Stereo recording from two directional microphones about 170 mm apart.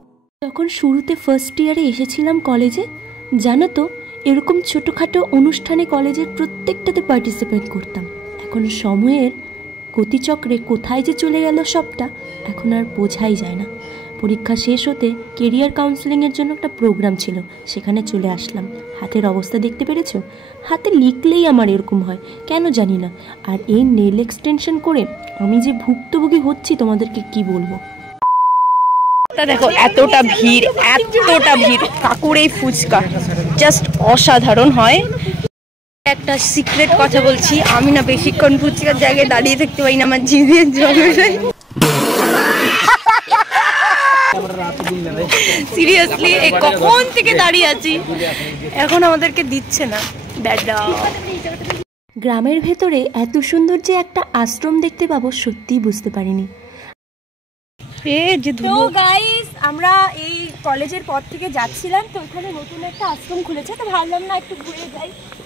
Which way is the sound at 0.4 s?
30° right (ahead or behind).